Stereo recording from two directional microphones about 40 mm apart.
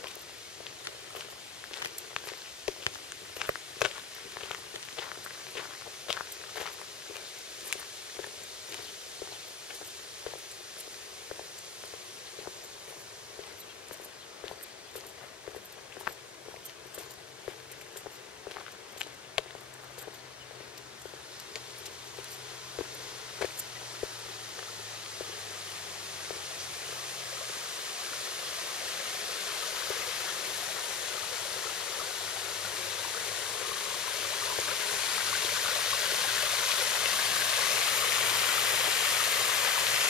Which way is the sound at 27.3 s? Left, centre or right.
Right.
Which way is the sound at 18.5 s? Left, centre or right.
Right.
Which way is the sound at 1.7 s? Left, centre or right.
Right.